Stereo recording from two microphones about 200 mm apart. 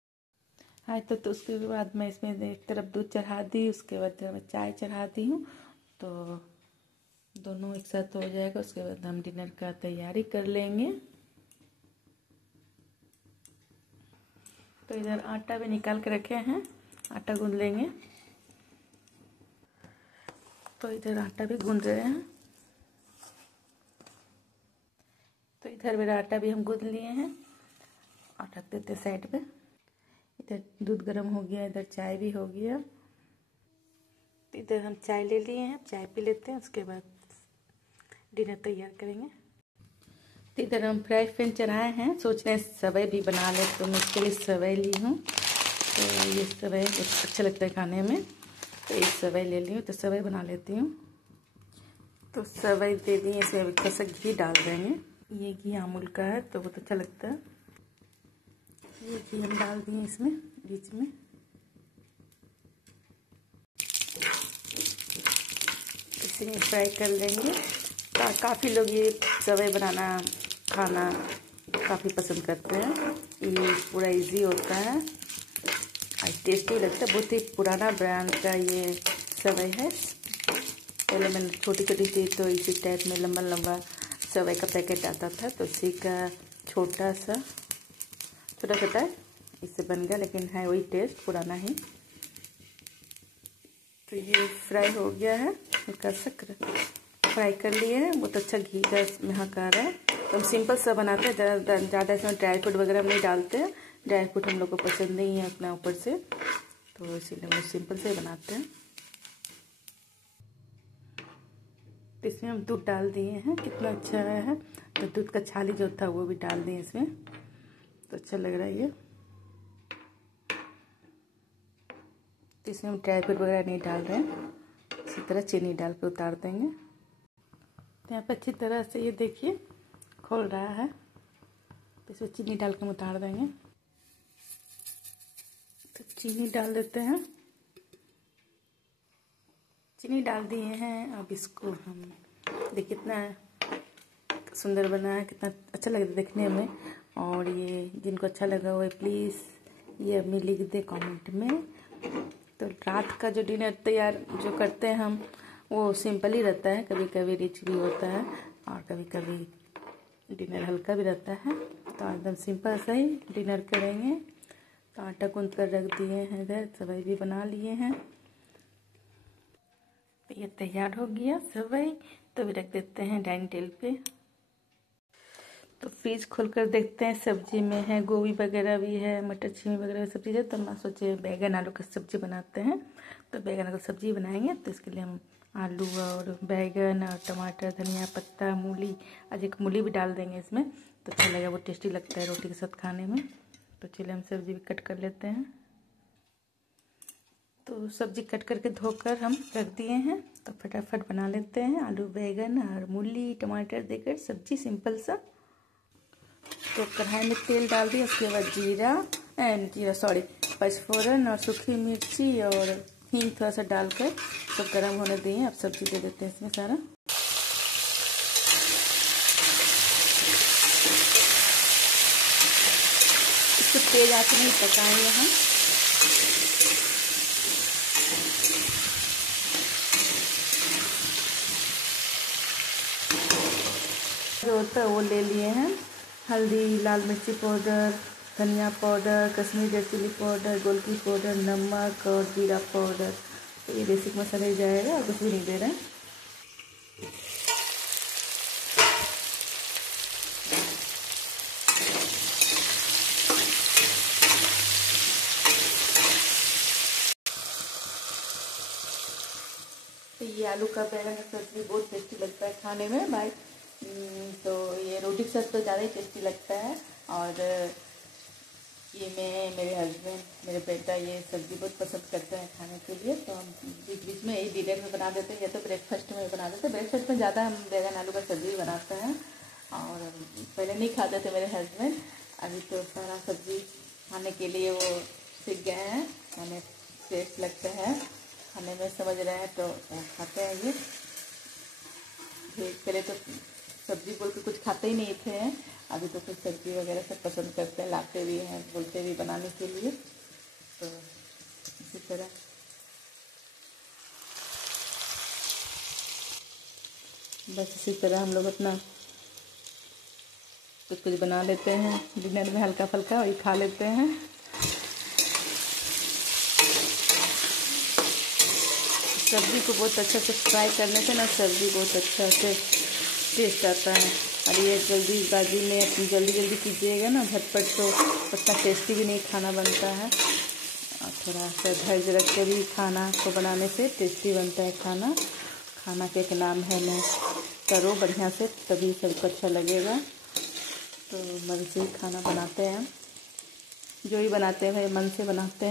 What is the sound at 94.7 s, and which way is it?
Speech, 5° left (ahead or behind).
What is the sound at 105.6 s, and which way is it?
Speech, centre (ahead or behind).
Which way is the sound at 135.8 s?
10° left (ahead or behind).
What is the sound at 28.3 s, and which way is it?
A woman's voice, 5° left (ahead or behind).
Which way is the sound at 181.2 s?
5° right (ahead or behind).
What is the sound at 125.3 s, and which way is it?
Speech, 15° left (ahead or behind).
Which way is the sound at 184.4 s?
5° right (ahead or behind).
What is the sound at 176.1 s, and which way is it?
Speech, centre (ahead or behind).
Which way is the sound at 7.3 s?
20° left (ahead or behind).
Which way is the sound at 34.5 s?
10° left (ahead or behind).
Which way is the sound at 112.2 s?
5° left (ahead or behind).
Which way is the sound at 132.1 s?
20° left (ahead or behind).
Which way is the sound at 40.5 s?
5° left (ahead or behind).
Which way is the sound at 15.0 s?
Centre (ahead or behind).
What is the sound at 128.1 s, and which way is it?
Speech, 20° left (ahead or behind).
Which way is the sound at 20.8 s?
5° left (ahead or behind).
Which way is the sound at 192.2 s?
10° left (ahead or behind).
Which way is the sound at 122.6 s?
15° left (ahead or behind).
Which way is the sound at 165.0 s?
10° left (ahead or behind).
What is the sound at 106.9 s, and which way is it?
Dishes, 5° left (ahead or behind).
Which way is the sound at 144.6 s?
5° left (ahead or behind).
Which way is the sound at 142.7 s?
Centre (ahead or behind).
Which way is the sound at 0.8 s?
20° left (ahead or behind).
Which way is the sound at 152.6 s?
10° left (ahead or behind).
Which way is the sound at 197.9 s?
5° left (ahead or behind).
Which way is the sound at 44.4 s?
Centre (ahead or behind).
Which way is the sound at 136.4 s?
10° left (ahead or behind).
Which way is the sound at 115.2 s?
10° left (ahead or behind).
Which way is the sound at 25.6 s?
Centre (ahead or behind).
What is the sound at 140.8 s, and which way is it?
Speech, 5° left (ahead or behind).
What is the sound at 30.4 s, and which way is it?
A woman's voice, 5° left (ahead or behind).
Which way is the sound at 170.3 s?
Centre (ahead or behind).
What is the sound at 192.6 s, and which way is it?
Speech, 5° right (ahead or behind).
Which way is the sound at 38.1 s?
10° left (ahead or behind).